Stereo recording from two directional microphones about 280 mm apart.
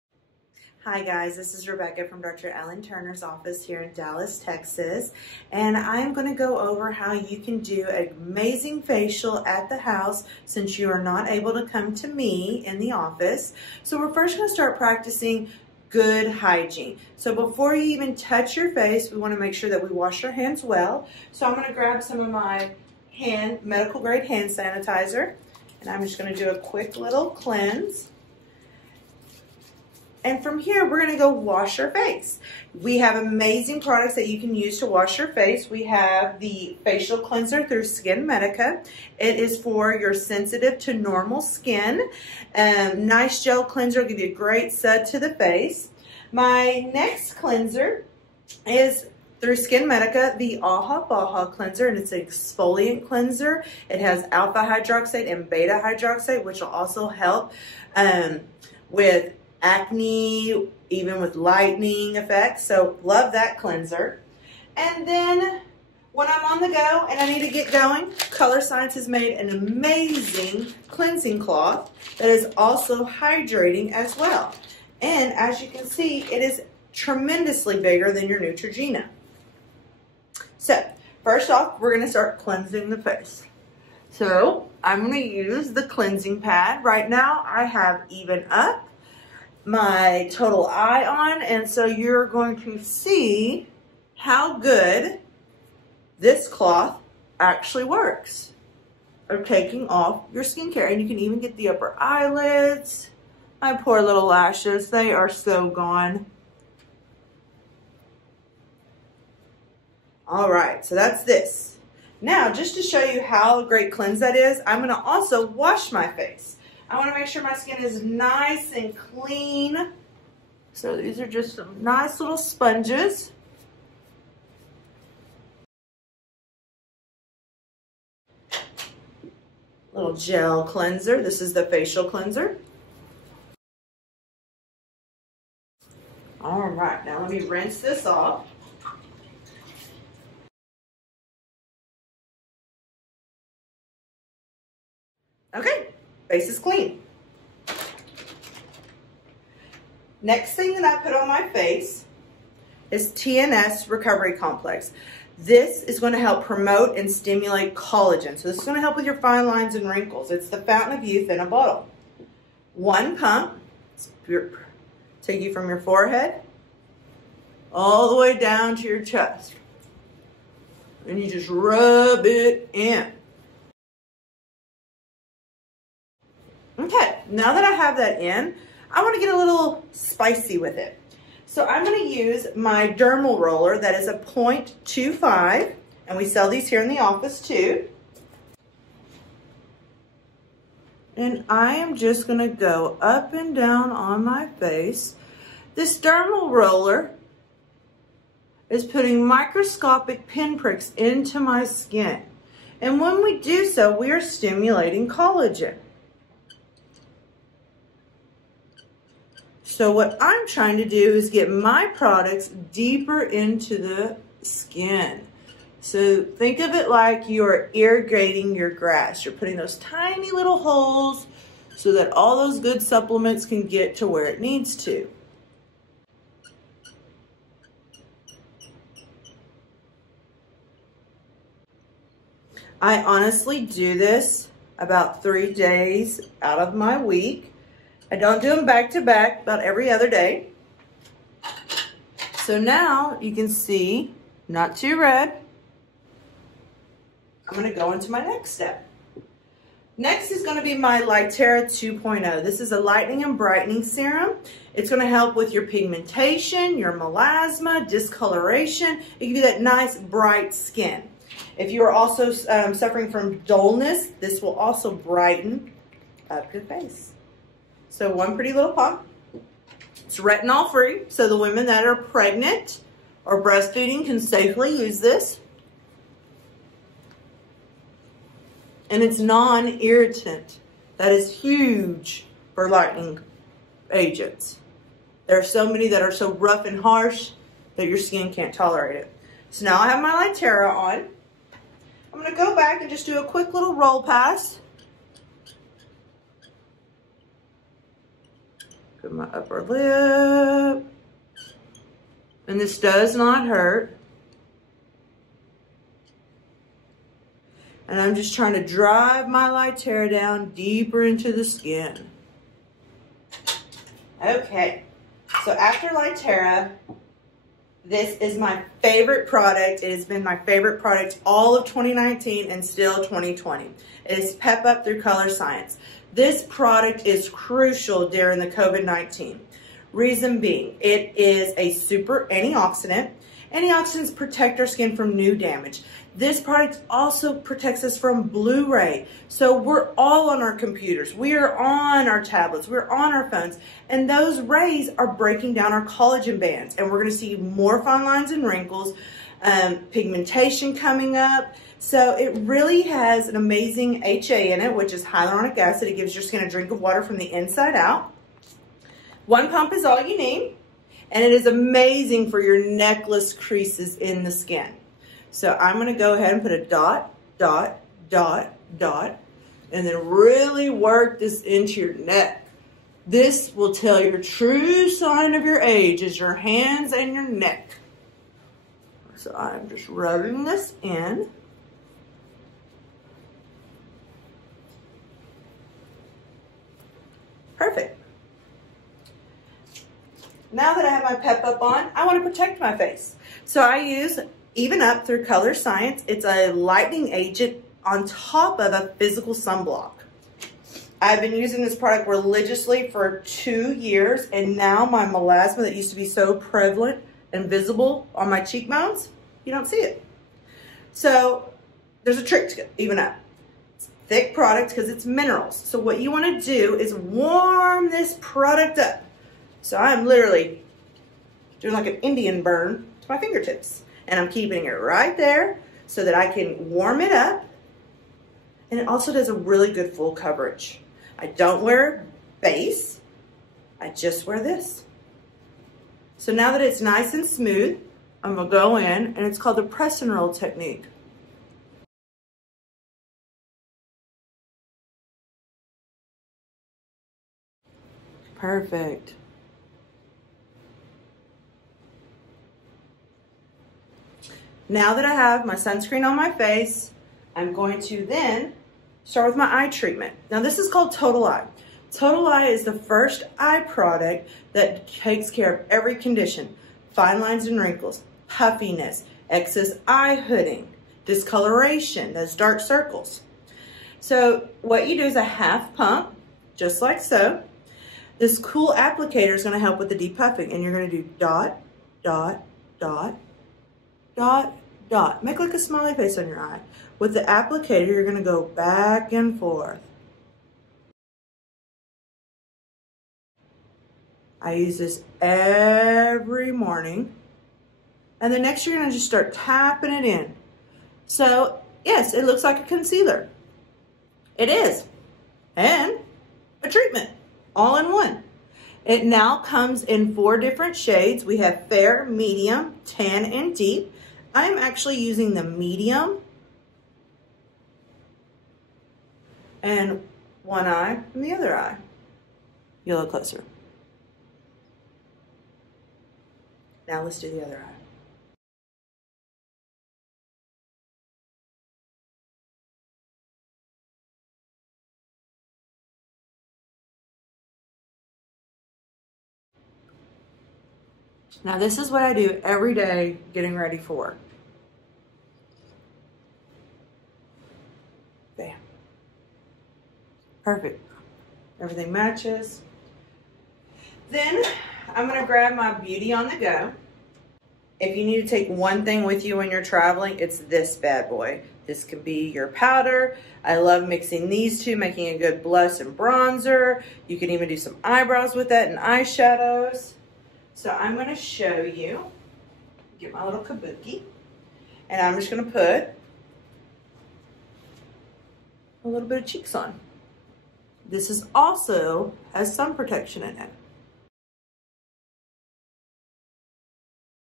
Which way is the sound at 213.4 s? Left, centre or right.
Centre.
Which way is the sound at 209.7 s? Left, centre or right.
Centre.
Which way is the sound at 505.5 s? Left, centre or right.
Centre.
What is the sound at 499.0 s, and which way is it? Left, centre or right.
A woman's voice, centre.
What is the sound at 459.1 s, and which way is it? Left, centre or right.
Speech, centre.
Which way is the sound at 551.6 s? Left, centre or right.
Centre.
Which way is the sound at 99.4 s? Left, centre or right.
Centre.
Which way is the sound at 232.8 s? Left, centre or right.
Centre.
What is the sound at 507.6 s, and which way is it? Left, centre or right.
A woman's voice, left.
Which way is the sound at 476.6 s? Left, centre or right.
Left.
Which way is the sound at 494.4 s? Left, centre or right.
Left.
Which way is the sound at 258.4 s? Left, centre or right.
Centre.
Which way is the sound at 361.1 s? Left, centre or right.
Centre.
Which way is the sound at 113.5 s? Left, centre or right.
Centre.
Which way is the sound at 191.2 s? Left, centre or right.
Centre.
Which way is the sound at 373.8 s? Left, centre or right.
Left.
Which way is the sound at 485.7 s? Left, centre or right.
Left.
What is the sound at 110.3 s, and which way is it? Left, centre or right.
Speech, centre.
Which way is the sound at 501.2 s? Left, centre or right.
Centre.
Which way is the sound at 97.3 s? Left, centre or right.
Centre.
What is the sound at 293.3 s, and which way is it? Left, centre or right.
Speech, centre.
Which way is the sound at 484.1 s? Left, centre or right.
Left.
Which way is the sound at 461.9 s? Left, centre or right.
Left.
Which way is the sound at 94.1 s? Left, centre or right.
Centre.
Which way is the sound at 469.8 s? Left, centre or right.
Centre.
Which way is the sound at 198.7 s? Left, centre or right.
Centre.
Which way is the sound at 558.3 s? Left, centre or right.
Centre.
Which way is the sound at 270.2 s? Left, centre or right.
Centre.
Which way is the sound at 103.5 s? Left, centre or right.
Centre.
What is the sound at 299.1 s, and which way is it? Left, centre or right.
Speech, centre.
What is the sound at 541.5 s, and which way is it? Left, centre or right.
A woman's voice, centre.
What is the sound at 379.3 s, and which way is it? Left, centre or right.
Speech, centre.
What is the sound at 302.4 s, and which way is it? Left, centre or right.
Speech, centre.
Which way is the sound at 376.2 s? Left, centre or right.
Left.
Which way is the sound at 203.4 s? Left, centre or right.
Centre.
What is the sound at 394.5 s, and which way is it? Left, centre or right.
Speech, centre.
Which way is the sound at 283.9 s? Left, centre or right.
Centre.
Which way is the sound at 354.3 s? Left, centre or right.
Centre.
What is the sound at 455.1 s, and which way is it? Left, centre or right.
Speech, centre.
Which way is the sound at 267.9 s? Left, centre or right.
Centre.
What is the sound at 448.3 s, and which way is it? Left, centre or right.
Speech, centre.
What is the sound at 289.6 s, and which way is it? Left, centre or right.
Speech, centre.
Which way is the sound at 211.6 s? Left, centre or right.
Centre.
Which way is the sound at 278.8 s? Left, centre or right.
Centre.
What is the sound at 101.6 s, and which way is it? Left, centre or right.
Speech, centre.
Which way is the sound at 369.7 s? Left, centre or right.
Centre.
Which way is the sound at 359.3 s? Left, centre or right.
Centre.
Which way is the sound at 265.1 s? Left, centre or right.
Centre.